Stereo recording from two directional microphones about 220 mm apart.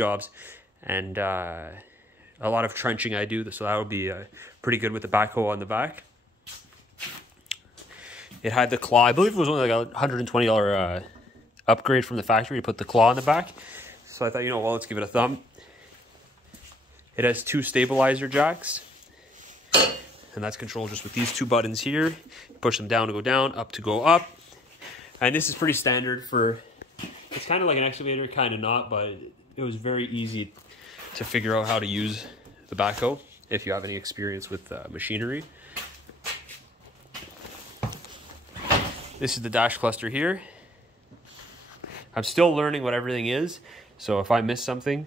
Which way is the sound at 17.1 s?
10° right (ahead or behind).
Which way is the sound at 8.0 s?
5° right (ahead or behind).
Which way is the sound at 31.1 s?
Centre (ahead or behind).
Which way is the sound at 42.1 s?
Centre (ahead or behind).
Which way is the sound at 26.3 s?
40° left (ahead or behind).